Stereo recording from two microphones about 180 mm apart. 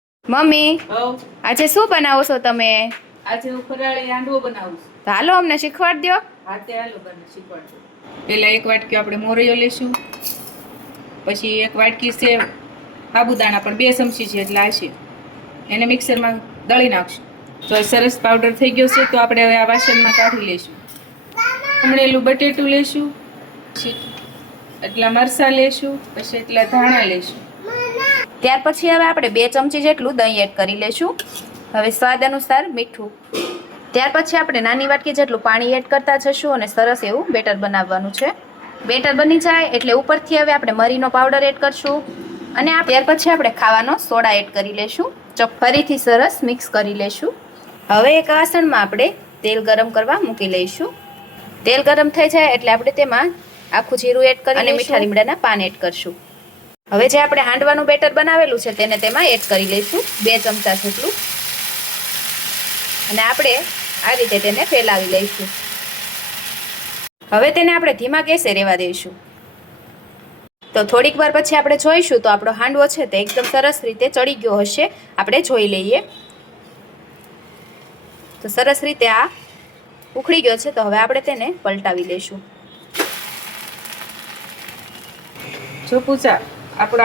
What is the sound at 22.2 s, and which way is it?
Speech, 55° right (ahead or behind).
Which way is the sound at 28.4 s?
5° right (ahead or behind).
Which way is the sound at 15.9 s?
50° right (ahead or behind).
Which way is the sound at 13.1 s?
50° right (ahead or behind).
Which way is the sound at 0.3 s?
10° left (ahead or behind).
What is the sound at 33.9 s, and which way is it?
A woman's voice, 5° right (ahead or behind).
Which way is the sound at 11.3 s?
50° right (ahead or behind).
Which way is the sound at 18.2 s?
55° right (ahead or behind).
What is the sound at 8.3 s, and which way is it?
A woman's voice, 55° right (ahead or behind).